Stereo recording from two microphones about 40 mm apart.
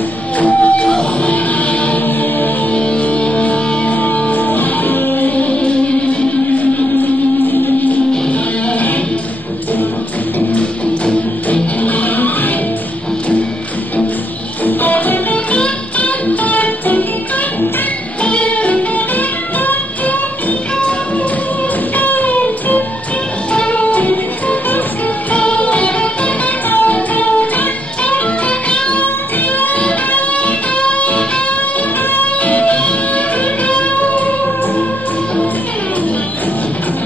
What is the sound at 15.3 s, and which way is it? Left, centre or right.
Music, left.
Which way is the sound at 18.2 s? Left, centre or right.
Left.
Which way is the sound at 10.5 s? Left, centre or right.
Left.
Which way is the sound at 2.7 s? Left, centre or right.
Left.